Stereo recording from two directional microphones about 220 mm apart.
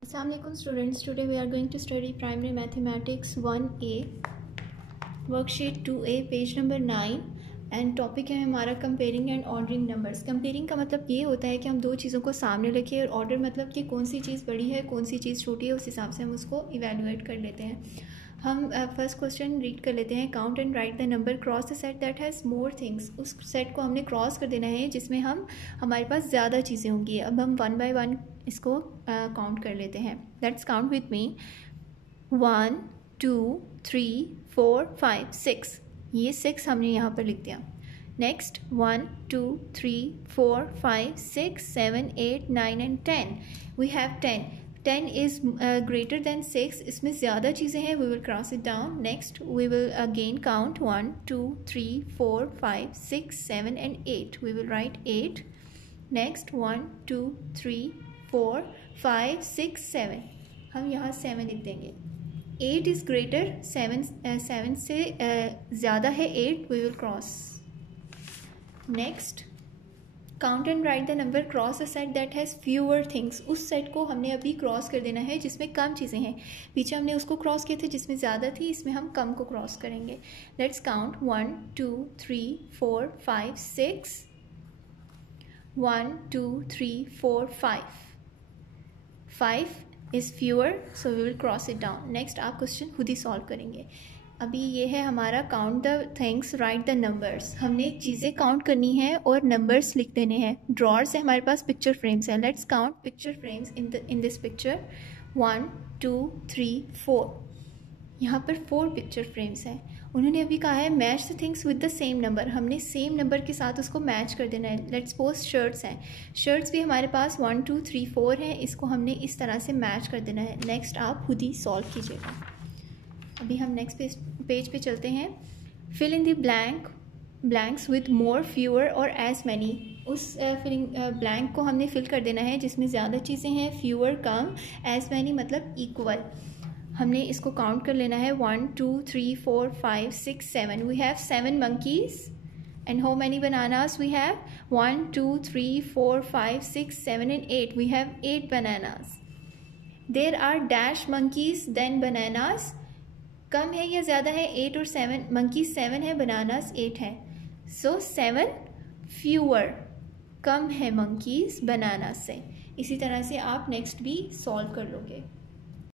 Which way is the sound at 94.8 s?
40° right (ahead or behind).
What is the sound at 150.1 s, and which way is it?
A woman's voice, 35° right (ahead or behind).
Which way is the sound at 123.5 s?
35° right (ahead or behind).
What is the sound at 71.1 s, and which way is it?
A woman's voice, 35° right (ahead or behind).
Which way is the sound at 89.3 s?
40° right (ahead or behind).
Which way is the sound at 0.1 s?
15° right (ahead or behind).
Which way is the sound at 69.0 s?
35° right (ahead or behind).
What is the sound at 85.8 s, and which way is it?
A woman's voice, 40° right (ahead or behind).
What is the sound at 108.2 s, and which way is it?
A woman's voice, 40° right (ahead or behind).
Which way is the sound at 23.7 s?
35° right (ahead or behind).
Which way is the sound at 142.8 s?
40° right (ahead or behind).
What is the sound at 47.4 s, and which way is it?
A woman's voice, 35° right (ahead or behind).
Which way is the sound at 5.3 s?
30° right (ahead or behind).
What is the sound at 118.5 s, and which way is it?
A woman's voice, 40° right (ahead or behind).